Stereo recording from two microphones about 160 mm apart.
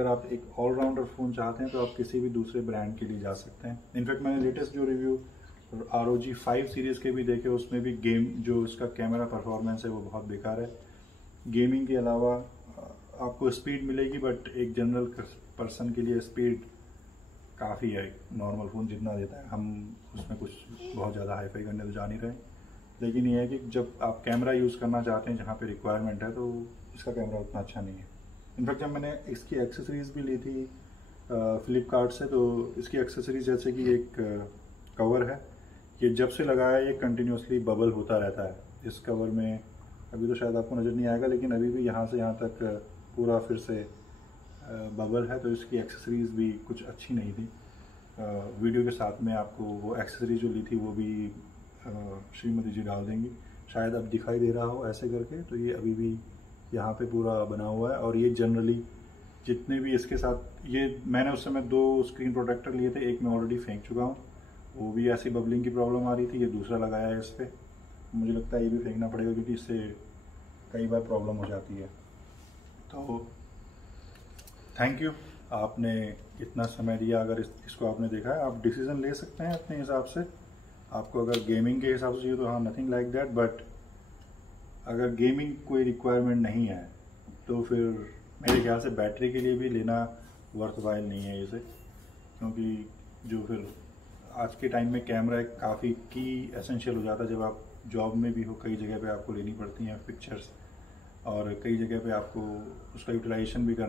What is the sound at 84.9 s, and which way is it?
Speech, 5° left (ahead or behind).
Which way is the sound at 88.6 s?
15° left (ahead or behind).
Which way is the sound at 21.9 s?
10° left (ahead or behind).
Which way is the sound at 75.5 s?
15° left (ahead or behind).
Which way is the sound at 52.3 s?
10° left (ahead or behind).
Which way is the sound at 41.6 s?
15° left (ahead or behind).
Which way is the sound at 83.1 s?
10° left (ahead or behind).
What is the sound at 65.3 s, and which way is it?
Speech, 10° left (ahead or behind).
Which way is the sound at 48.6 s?
15° left (ahead or behind).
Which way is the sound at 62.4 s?
15° left (ahead or behind).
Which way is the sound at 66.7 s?
5° left (ahead or behind).